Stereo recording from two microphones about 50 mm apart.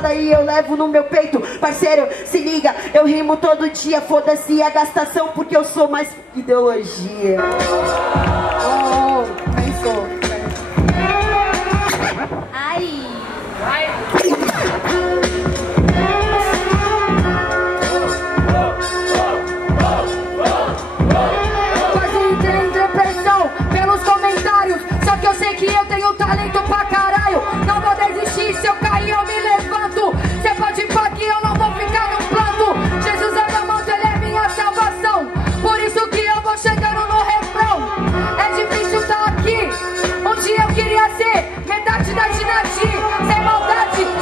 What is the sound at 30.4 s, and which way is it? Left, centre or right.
Music, left.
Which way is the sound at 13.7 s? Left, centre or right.
Left.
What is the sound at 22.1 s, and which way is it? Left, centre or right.
Music, centre.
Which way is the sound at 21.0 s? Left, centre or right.
Left.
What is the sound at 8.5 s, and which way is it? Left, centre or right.
Music, left.